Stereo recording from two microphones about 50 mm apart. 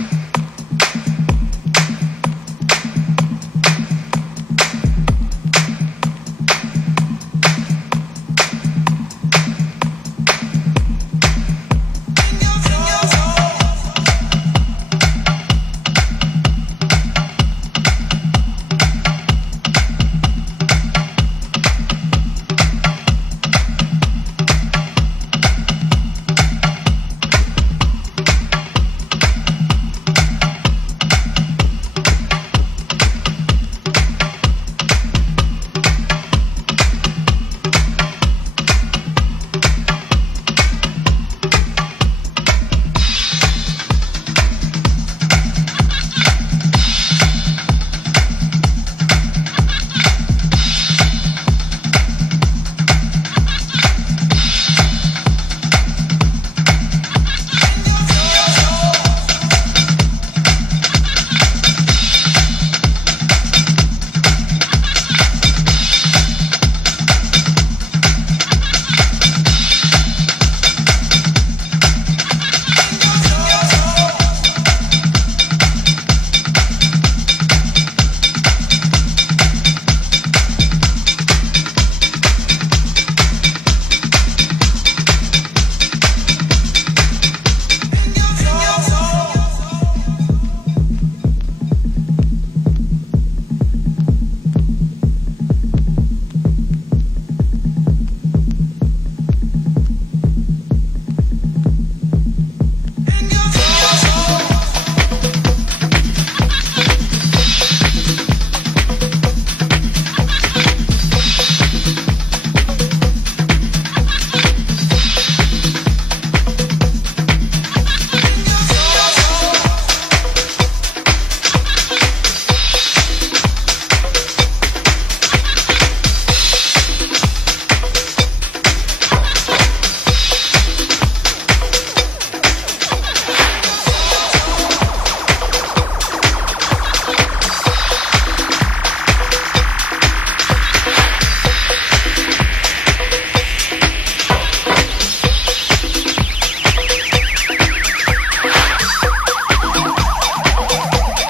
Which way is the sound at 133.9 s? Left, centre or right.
Centre.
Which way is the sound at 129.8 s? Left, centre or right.
Centre.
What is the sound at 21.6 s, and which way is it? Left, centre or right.
Music, right.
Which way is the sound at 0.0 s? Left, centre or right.
Right.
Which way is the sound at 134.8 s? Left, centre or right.
Right.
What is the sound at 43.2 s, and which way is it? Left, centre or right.
Music, centre.